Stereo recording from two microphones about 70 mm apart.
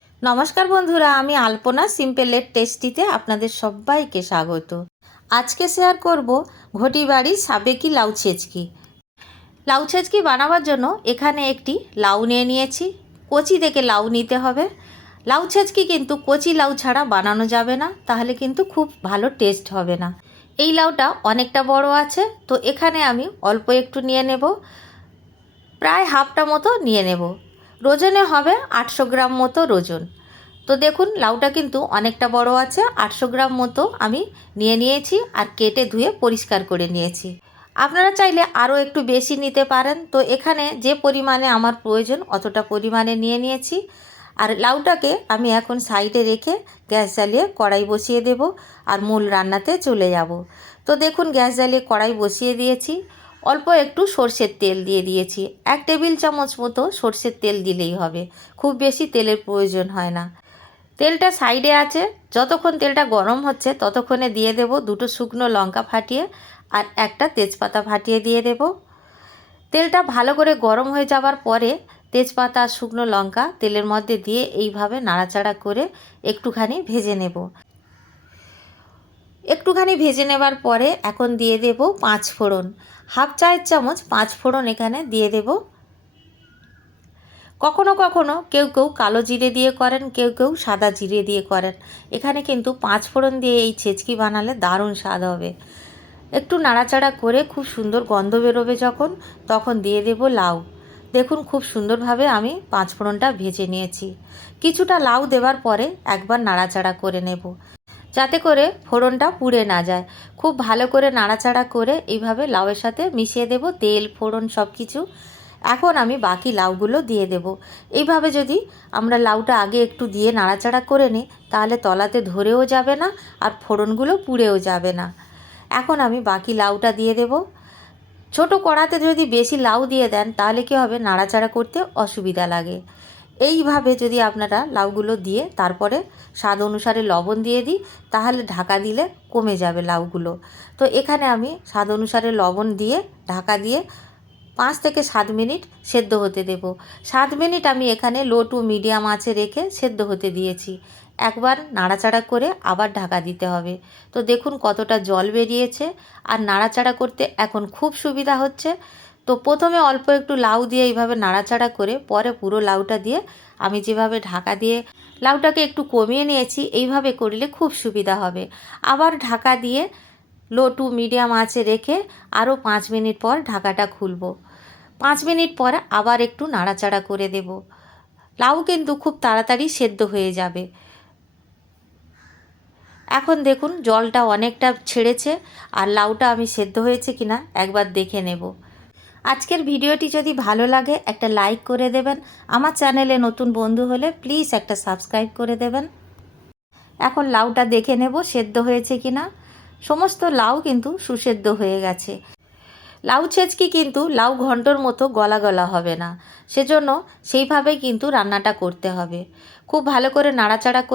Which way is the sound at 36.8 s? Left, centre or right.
Left.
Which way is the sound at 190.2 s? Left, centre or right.
Left.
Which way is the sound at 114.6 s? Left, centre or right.
Left.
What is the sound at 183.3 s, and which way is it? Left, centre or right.
A woman's voice, centre.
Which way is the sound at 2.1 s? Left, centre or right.
Left.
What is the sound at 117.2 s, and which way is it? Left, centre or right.
A woman's voice, left.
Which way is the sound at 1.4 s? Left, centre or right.
Left.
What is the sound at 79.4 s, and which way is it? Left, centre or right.
A woman's voice, left.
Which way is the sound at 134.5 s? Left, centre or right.
Left.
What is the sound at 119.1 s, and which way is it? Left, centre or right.
A woman's voice, left.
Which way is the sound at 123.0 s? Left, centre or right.
Left.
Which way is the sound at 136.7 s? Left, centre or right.
Left.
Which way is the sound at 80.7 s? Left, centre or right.
Left.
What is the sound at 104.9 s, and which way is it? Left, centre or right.
Speech, left.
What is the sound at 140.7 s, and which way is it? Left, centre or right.
A woman's voice, left.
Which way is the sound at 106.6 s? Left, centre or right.
Left.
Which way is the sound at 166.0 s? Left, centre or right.
Left.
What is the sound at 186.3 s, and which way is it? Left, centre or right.
Speech, left.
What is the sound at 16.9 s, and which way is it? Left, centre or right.
A woman's voice, left.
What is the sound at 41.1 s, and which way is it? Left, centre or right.
A woman's voice, left.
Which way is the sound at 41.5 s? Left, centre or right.
Left.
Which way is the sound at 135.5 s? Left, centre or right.
Left.